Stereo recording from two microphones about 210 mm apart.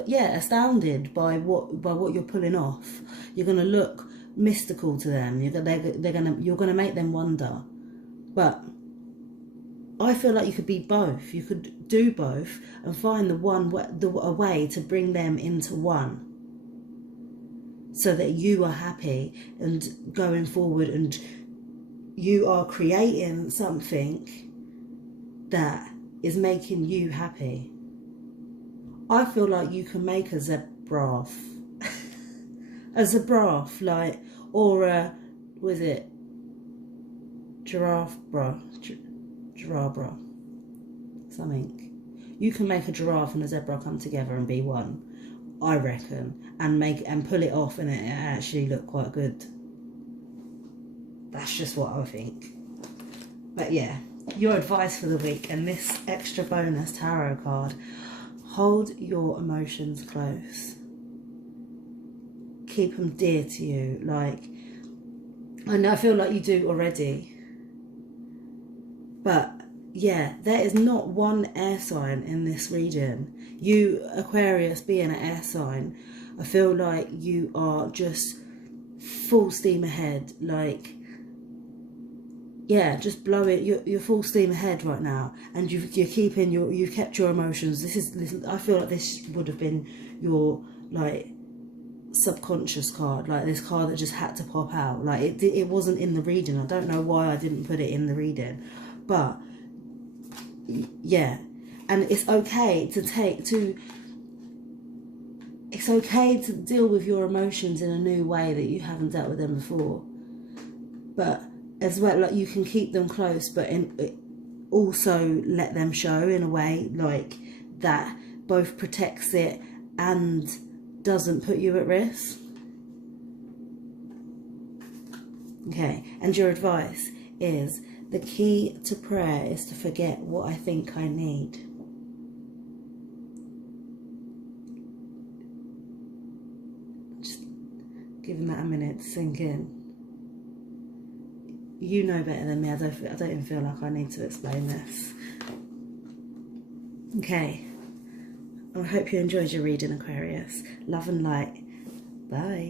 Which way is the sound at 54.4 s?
45° right (ahead or behind).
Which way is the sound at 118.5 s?
45° right (ahead or behind).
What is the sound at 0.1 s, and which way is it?
Speech, 50° right (ahead or behind).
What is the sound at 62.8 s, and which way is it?
Speech, 45° right (ahead or behind).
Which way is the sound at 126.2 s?
45° right (ahead or behind).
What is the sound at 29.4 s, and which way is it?
Speech, 50° right (ahead or behind).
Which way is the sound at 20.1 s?
55° right (ahead or behind).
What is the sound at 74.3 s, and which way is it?
Speech, 50° right (ahead or behind).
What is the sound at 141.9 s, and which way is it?
Speech, 45° right (ahead or behind).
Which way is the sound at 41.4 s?
45° right (ahead or behind).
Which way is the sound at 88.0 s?
50° right (ahead or behind).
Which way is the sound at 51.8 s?
45° right (ahead or behind).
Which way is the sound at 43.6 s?
45° right (ahead or behind).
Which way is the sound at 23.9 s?
55° right (ahead or behind).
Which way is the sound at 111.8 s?
45° right (ahead or behind).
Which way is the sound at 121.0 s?
45° right (ahead or behind).